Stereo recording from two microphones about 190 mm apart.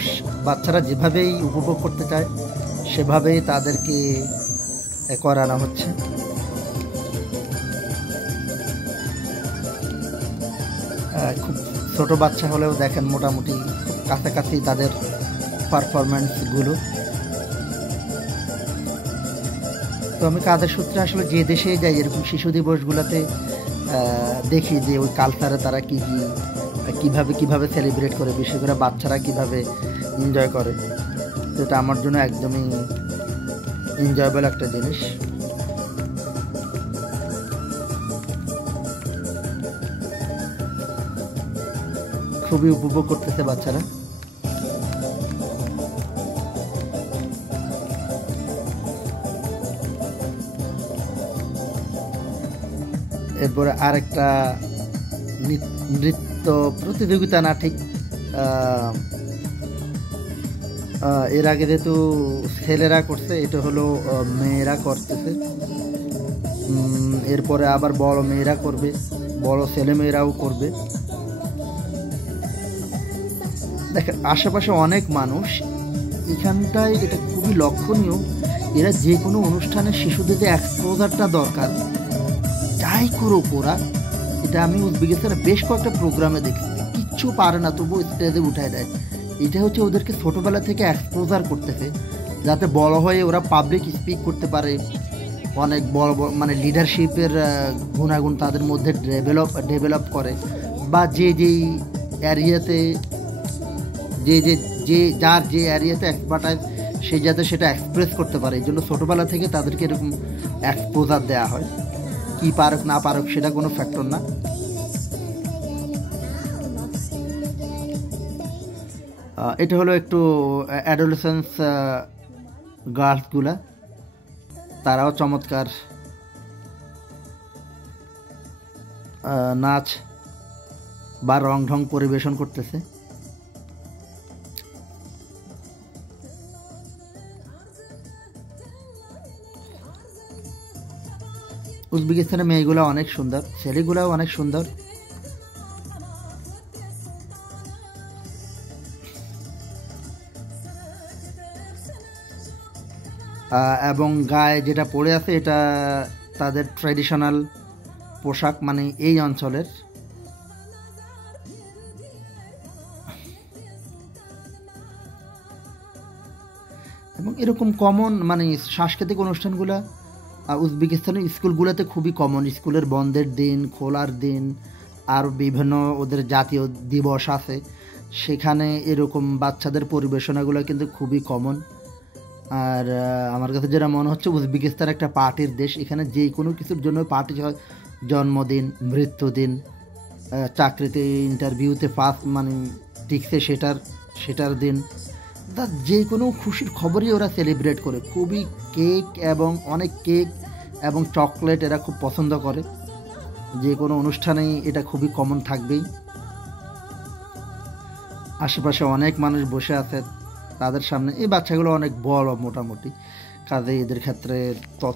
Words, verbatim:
বাচ্চারা যেভাবেই উপভোগ করতে চায় সেভাবেই তাদেরকে করানো হচ্ছে। খুব ছোট বাচ্চা হলেও দেখেন মোটামুটি খুব কাছাকাছি তাদের পারফরমেন্সগুলো। তো আমি কাজের সূত্রে আসলে যে দেশেই যাই এরকম শিশু দিবসগুলোতে দেখি যে ওই কালচারে তারা কী কী কীভাবে কীভাবে সেলিব্রেট করে, বিশেষ করে বাচ্চারা কীভাবে এনজয় করে। তো এটা আমার জন্য একদমই এনজয়েবল একটা জিনিস। খুবই উপভোগ করতেছে বাচ্চারা। এরপরে আরেকটা নৃত্য প্রতিযোগিতা না ঠিক, এর আগে যেহেতু ছেলেরা করছে এটা হলো মেয়েরা করতেছে, এরপরে আবার বড় মেয়েরা করবে, বড় ছেলে মেয়েরাও করবে। দেখেন আশেপাশে অনেক মানুষ, এখানটায় এটা খুবই লক্ষণীয়, এরা যে কোনো অনুষ্ঠানে শিশুদের যে এক্সপোজারটা দরকার যাই করুক ওরা, এটা আমি উজবেকিস্তানে বেশ কয়েকটা প্রোগ্রামে দেখি, কিচ্ছু পারে না তবু স্টেজে উঠায় দেয়। এটা হচ্ছে ওদেরকে ছোটোবেলা থেকে এক্সপোজার করতেছে যাতে বড় হয়ে ওরা পাবলিক স্পিক করতে পারে, অনেক বড় বড় মানে লিডারশিপের গুণাগুণ তাদের মধ্যে ডেভেলপ ডেভেলপ করে, বা যে যেই এরিয়াতে যে যে যে যার যে এরিয়াতে এক্সপার্টাইজ সে যাতে সেটা এক্সপ্রেস করতে পারে, এই জন্য ছোটোবেলা থেকে তাদেরকে এরকম এক্সপোজার দেওয়া হয়। কি পারুক না পারুক সেটা কোনো ফ্যাক্টর না। এটা হলো একটু অ্যাডোলেসেন্স গার্লসগুলা, তারাও চমৎকার নাচ বা রং ঢং পরিবেশন করতেছে। উজবেকিস্তানের মেয়েগুলো অনেক সুন্দর, ছেলেগুলাও অনেক সুন্দর। এবং গায়ে যেটা পরে আছে এটা তাদের ট্র্যাডিশনাল পোশাক, মানে এই অঞ্চলের। এবং এরকম কমন মানে সাংস্কৃতিক অনুষ্ঠানগুলা উজবেকিস্তানের স্কুলগুলোতে খুবই কমন। স্কুলের বন্ধের দিন, খোলার দিন, আর বিভিন্ন ওদের জাতীয় দিবস আছে, সেখানে এরকম বাচ্চাদের পরিবেশনাগুলো কিন্তু খুবই কমন। আর আমার কাছে যেটা মনে হচ্ছে উজবেকিস্তান একটা পার্টির দেশ, এখানে যে কোনো কিছুর জন্য পার্টি হয়, জন্মদিন, মৃত্যুদিন, চাকরিতে ইন্টারভিউতে ফার্স্ট মানে টিকছে সেটার সেটার দিন, যে কোনো খুশির খবরই ওরা সেলিব্রেট করে। খুবই কেক এবং অনেক কেক এবং চকলেট এরা খুব পছন্দ করে, যে কোনো অনুষ্ঠানেই এটা খুবই কমন থাকবেই। আশেপাশে অনেক মানুষ বসে আছে তাদের সামনে, এই বাচ্চাগুলো অনেক বড় মোটামুটি, কাজে এদের ক্ষেত্রে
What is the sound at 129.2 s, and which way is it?
Speech, 10° right (ahead or behind).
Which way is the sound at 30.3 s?
15° right (ahead or behind).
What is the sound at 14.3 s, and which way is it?
Speech, 15° right (ahead or behind).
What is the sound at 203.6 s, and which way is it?
Speech, 10° right (ahead or behind).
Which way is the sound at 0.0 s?
10° right (ahead or behind).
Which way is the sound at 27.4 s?
5° right (ahead or behind).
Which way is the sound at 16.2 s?
45° left (ahead or behind).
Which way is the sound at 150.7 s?
90° left.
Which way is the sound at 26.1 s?
45° left (ahead or behind).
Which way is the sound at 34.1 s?
10° right (ahead or behind).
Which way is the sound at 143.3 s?
10° right (ahead or behind).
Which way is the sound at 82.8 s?
10° right (ahead or behind).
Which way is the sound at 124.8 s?
10° right (ahead or behind).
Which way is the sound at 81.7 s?
40° left (ahead or behind).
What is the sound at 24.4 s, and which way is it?
Speech, 10° right (ahead or behind).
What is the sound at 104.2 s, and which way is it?
Speech, 10° right (ahead or behind).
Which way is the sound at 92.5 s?
5° right (ahead or behind).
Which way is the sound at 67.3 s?
20° right (ahead or behind).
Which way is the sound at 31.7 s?
15° right (ahead or behind).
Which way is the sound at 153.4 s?
10° right (ahead or behind).